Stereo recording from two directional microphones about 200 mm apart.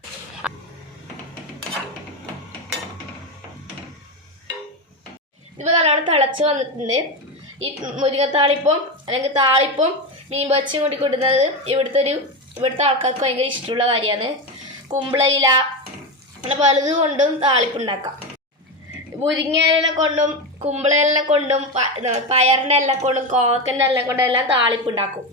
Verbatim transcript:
ഇപ്പോൾ നല്ലോണം തിളച്ച് വന്നിട്ടുണ്ട്. ഈ മുരിങ്ങത്താളിപ്പം അല്ലെങ്കിൽ താളിപ്പം മീൻ പൊരിച്ചും കൂടി കൊടുക്കുന്നത് ഇവിടുത്തെ ഒരു ഇവിടുത്തെ ആൾക്കാർക്ക് ഭയങ്കര ഇഷ്ടമുള്ള കാര്യമാണ്. കുമ്പളയില അങ്ങനെ പലത് കൊണ്ടും താളിപ്പുണ്ടാക്കാം. മുരിങ്ങയിലെ കൊണ്ടും കുമ്പളയിലെ കൊണ്ടും പയറിൻ്റെ എല്ലാം കൊണ്ടും കോവക്കൻ്റെ എല്ലാം കൊണ്ടും എല്ലാം താളിപ്പുണ്ടാക്കും.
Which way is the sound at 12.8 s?
30° right (ahead or behind).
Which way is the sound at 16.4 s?
25° right (ahead or behind).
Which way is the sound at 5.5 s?
35° right (ahead or behind).